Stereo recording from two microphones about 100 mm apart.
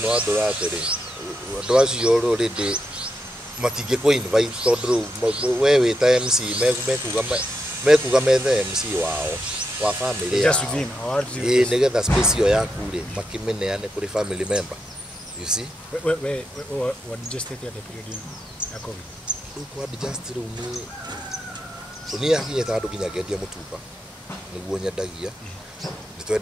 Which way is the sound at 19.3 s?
10° right (ahead or behind).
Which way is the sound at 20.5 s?
45° right (ahead or behind).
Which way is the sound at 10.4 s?
10° left (ahead or behind).